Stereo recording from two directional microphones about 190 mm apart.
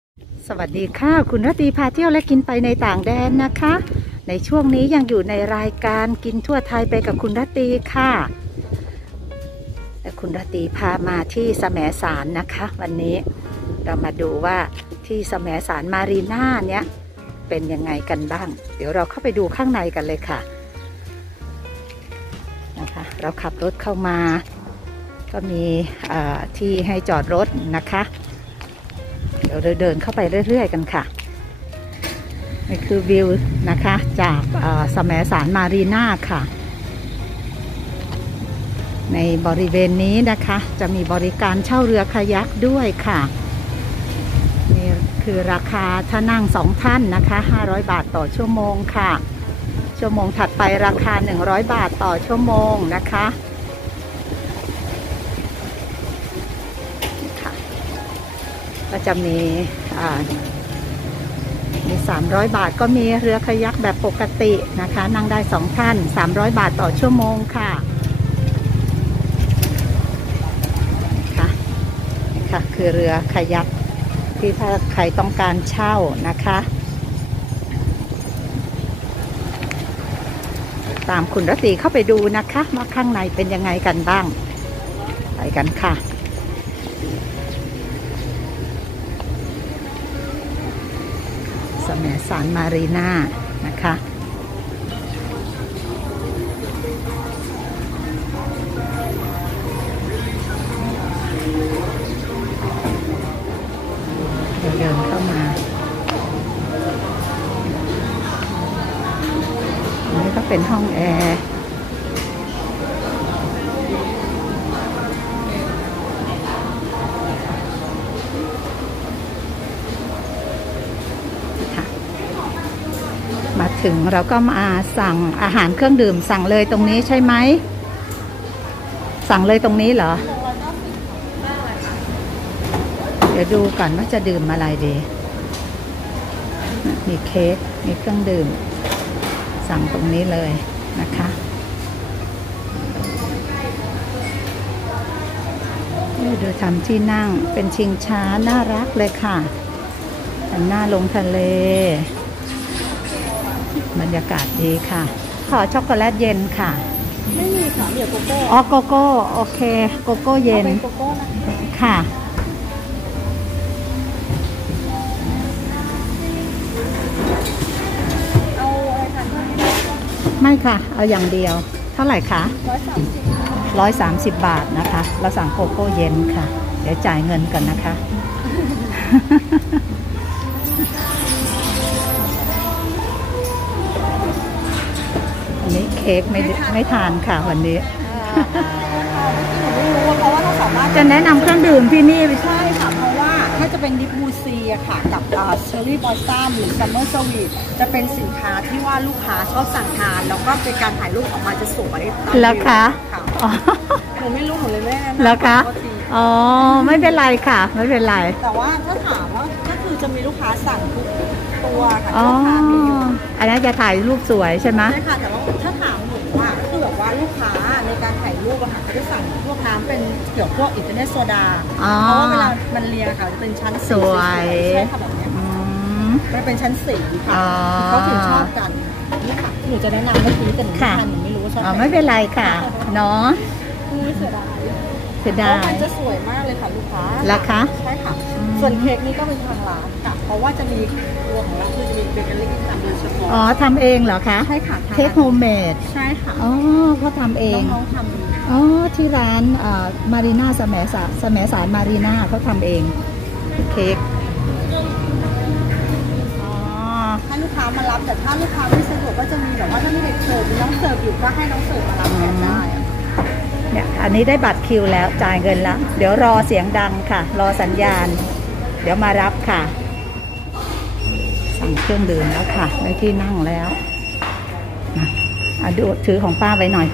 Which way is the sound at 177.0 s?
5° left (ahead or behind).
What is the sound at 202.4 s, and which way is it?
Speech, centre (ahead or behind).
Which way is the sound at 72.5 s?
Centre (ahead or behind).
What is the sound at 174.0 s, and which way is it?
Speech, 10° left (ahead or behind).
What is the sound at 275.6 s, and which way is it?
A woman's voice, 5° right (ahead or behind).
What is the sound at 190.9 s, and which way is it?
Speech, 5° right (ahead or behind).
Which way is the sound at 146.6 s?
Centre (ahead or behind).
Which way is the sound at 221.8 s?
Centre (ahead or behind).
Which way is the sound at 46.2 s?
Centre (ahead or behind).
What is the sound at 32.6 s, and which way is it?
Speech, centre (ahead or behind).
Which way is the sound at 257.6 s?
20° right (ahead or behind).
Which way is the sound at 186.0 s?
Centre (ahead or behind).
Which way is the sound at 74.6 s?
5° left (ahead or behind).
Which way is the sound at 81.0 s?
Centre (ahead or behind).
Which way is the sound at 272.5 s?
5° right (ahead or behind).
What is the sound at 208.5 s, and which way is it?
A woman's voice, 25° right (ahead or behind).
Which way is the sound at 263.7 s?
5° right (ahead or behind).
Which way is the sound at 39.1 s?
Centre (ahead or behind).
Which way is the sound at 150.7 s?
5° right (ahead or behind).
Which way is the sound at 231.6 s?
Centre (ahead or behind).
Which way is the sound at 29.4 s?
Centre (ahead or behind).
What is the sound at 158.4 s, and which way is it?
Speech, 10° right (ahead or behind).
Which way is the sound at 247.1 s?
20° left (ahead or behind).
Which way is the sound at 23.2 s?
Centre (ahead or behind).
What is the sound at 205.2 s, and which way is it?
Speech, centre (ahead or behind).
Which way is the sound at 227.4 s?
Centre (ahead or behind).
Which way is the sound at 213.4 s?
10° left (ahead or behind).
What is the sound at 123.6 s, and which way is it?
A woman's voice, 5° left (ahead or behind).